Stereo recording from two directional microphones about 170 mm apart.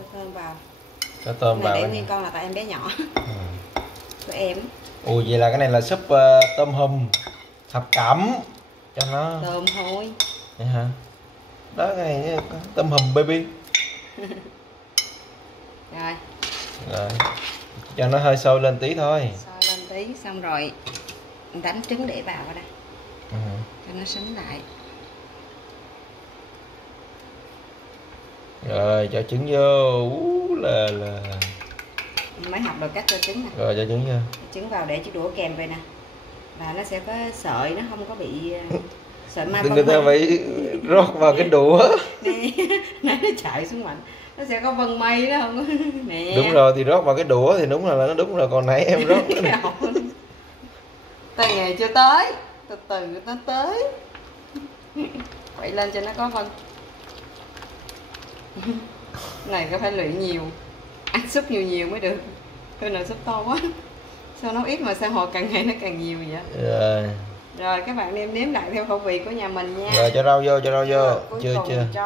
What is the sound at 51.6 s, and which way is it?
A woman's voice, 20° left (ahead or behind).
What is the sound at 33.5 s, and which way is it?
Cutlery, 5° left (ahead or behind).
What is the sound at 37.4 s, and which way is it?
A woman's voice, 35° left (ahead or behind).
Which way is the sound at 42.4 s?
35° left (ahead or behind).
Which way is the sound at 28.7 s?
5° left (ahead or behind).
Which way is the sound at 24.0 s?
60° left (ahead or behind).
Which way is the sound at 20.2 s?
50° left (ahead or behind).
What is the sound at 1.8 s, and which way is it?
Speech, 40° left (ahead or behind).